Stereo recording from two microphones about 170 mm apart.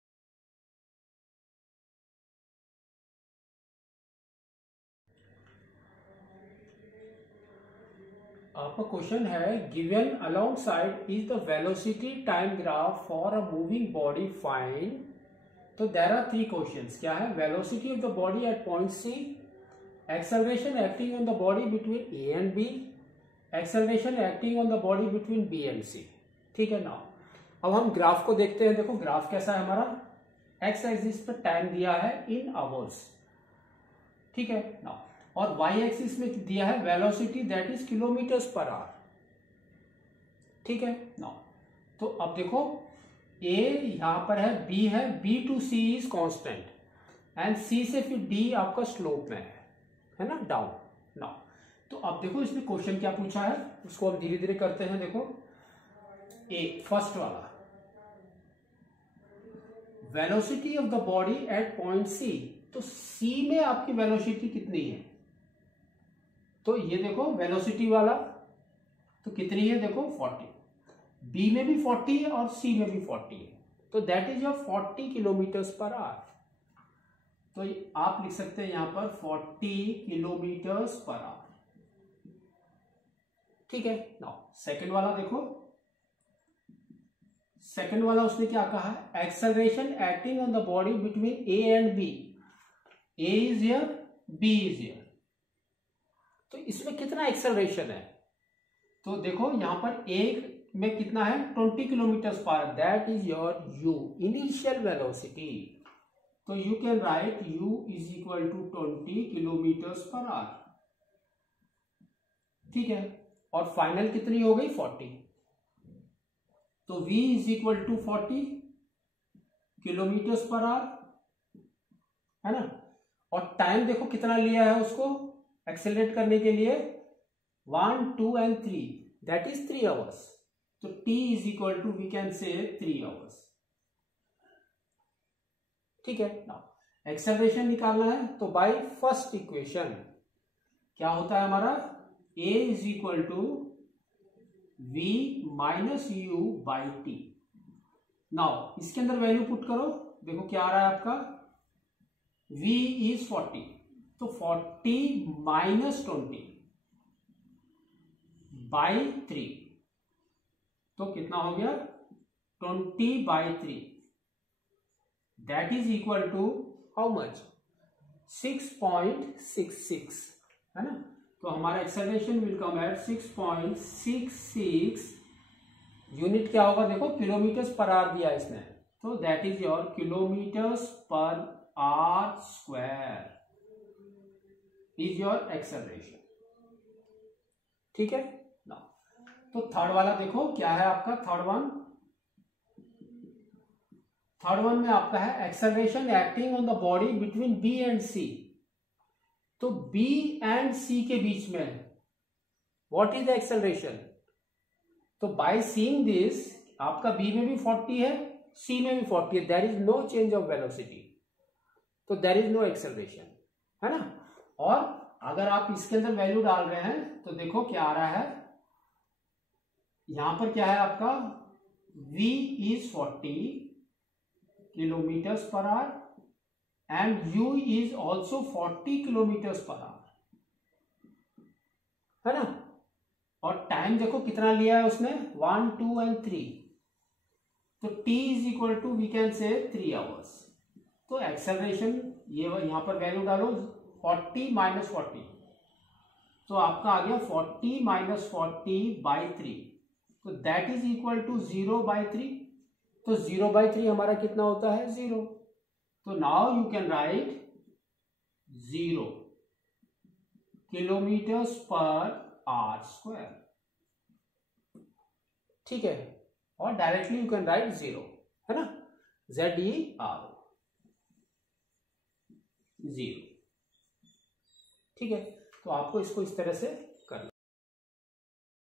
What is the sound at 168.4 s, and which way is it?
Speech, 15° left (ahead or behind).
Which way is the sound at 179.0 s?
10° left (ahead or behind).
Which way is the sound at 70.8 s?
5° left (ahead or behind).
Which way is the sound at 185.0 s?
15° left (ahead or behind).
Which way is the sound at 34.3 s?
5° left (ahead or behind).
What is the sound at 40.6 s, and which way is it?
A woman's voice, 10° left (ahead or behind).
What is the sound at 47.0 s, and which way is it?
Speech, centre (ahead or behind).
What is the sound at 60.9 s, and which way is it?
Speech, 15° left (ahead or behind).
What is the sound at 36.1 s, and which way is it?
Speech, 5° left (ahead or behind).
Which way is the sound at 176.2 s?
10° left (ahead or behind).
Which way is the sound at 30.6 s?
Centre (ahead or behind).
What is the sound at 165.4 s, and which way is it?
Speech, 15° left (ahead or behind).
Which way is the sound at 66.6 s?
Centre (ahead or behind).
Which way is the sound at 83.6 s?
20° left (ahead or behind).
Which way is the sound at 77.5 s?
20° left (ahead or behind).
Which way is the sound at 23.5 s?
15° left (ahead or behind).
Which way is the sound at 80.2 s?
15° left (ahead or behind).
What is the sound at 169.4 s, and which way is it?
Speech, 25° left (ahead or behind).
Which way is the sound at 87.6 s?
20° left (ahead or behind).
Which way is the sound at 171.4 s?
10° left (ahead or behind).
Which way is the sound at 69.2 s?
Centre (ahead or behind).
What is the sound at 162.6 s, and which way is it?
Speech, 15° left (ahead or behind).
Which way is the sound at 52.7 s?
10° left (ahead or behind).